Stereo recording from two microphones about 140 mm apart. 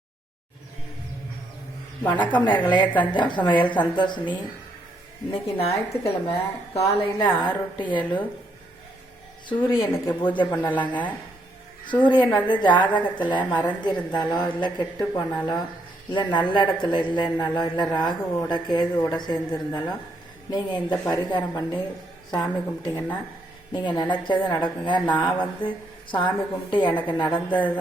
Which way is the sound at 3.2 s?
35° left (ahead or behind).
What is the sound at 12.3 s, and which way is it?
A woman's voice, 30° left (ahead or behind).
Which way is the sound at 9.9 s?
15° left (ahead or behind).